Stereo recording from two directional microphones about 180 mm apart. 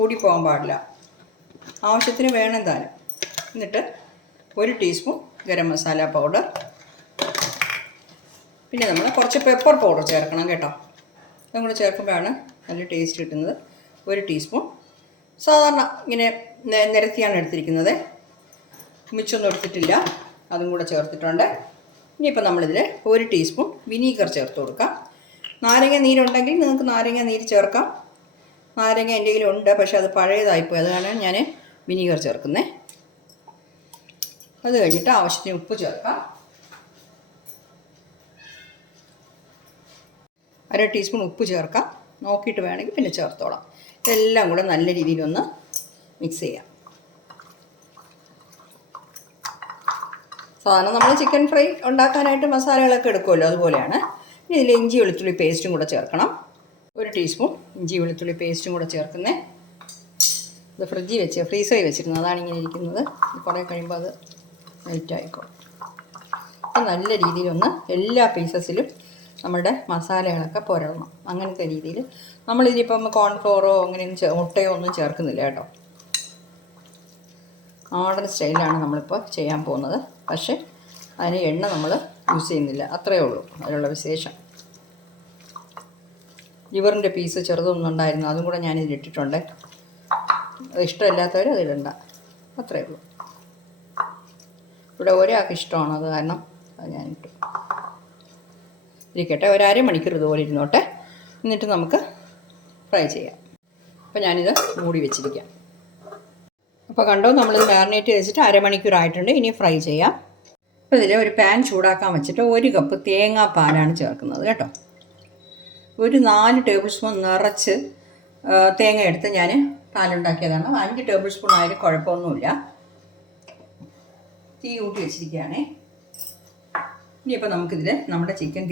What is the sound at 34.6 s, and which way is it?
Speech, 50° left (ahead or behind).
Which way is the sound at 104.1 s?
50° left (ahead or behind).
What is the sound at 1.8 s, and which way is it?
Speech, 55° left (ahead or behind).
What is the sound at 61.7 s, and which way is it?
A woman's voice, 45° left (ahead or behind).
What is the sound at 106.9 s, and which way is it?
Speech, 45° left (ahead or behind).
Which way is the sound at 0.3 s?
55° left (ahead or behind).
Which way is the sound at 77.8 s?
30° left (ahead or behind).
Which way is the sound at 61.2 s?
35° left (ahead or behind).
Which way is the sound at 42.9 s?
50° left (ahead or behind).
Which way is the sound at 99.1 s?
40° left (ahead or behind).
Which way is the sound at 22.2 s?
50° left (ahead or behind).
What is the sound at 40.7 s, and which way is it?
Speech, 55° left (ahead or behind).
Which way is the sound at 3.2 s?
50° left (ahead or behind).